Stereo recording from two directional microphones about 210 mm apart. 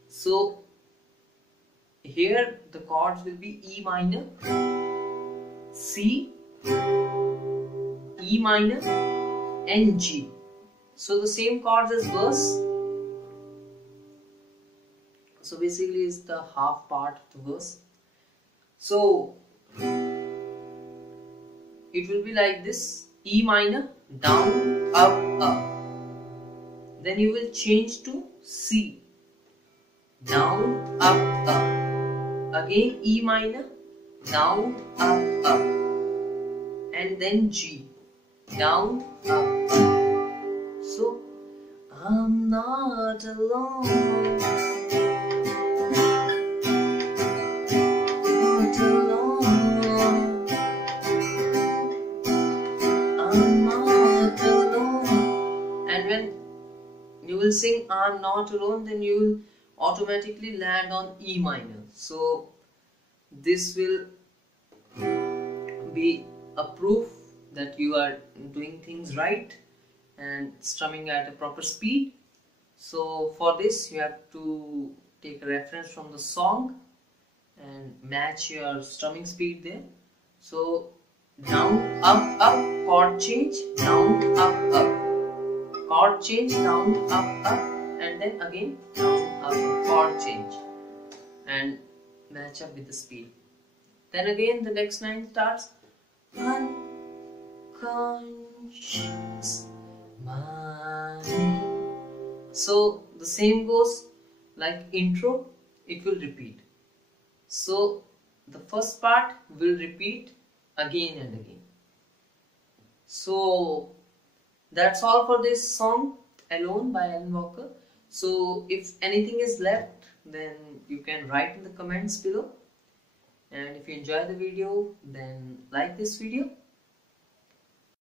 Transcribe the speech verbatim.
So here the chords will be E minor, C, E minor and G. So the same chords as verse. So basically it's the half part of the verse. So it will be like this: E minor, down, up, up. Then you will change to C, down, up, up. Again E minor, down, up, up. And then G, down, up, up. So I'm not alone. Not alone. I'm not alone. And when you will sing I'm not alone, then you will automatically land on E minor. So this will be a proof that you are doing things right and strumming at a proper speed. So for this you have to take a reference from the song and match your strumming speed there. So down, up, up, chord change, down, up, up, chord change, down, up, up, and then again down, up, up, chord change, and match up with the speed. Then again the next line starts unconscious mind. So the same goes like intro, it will repeat. So the first part will repeat again and again. So that's all for this song Alone by Alan Walker. So if anything is left, then you can write in the comments below. And if you enjoy the video, then like this video.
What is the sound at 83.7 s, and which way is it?
Music, 15° right (ahead or behind).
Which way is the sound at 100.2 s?
5° right (ahead or behind).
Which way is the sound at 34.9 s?
15° right (ahead or behind).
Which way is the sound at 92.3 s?
5° right (ahead or behind).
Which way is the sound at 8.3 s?
5° right (ahead or behind).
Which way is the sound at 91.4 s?
5° right (ahead or behind).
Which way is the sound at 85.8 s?
5° right (ahead or behind).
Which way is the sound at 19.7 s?
15° right (ahead or behind).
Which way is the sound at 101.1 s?
15° right (ahead or behind).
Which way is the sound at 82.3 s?
5° right (ahead or behind).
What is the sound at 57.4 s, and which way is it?
Speech, 5° right (ahead or behind).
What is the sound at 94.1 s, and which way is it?
A woman's voice, 5° right (ahead or behind).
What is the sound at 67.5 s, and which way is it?
Speech, 5° right (ahead or behind).